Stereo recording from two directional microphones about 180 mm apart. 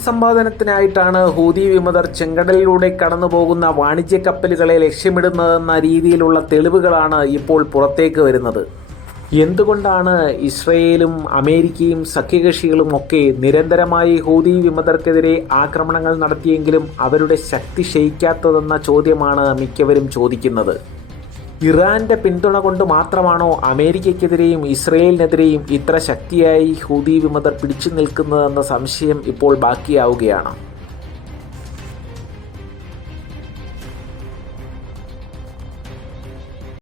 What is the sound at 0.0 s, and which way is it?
Speech, 35° left (ahead or behind).